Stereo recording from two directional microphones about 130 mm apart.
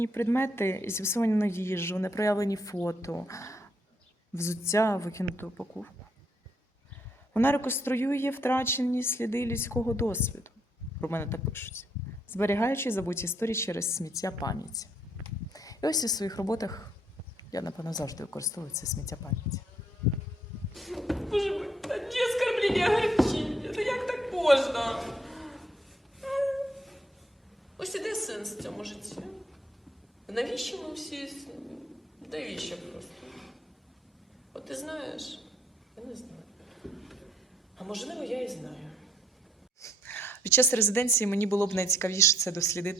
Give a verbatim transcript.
Предмети, зіпсовані на їжу, непроявлені фото, взуття, викинуту упаковку. Вона реконструює втрачені сліди людського досвіду, про мене так пишуть, зберігаючи забуті історії через сміття пам'яті. І ось у своїх роботах я, напевно, завжди використовую це сміття пам'яті. Боже мой, одні оскорблення, огорчення, ну як так можна? Ось іде сенс в цьому житті. Навіщо ми всі? Навіщо просто? От ти знаєш? Я не знаю. А можливо, я і знаю. Під час резиденції мені було б найцікавіше це дослідити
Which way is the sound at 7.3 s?
15° left (ahead or behind).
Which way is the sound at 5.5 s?
10° left (ahead or behind).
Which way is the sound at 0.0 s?
15° left (ahead or behind).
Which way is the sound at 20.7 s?
Centre (ahead or behind).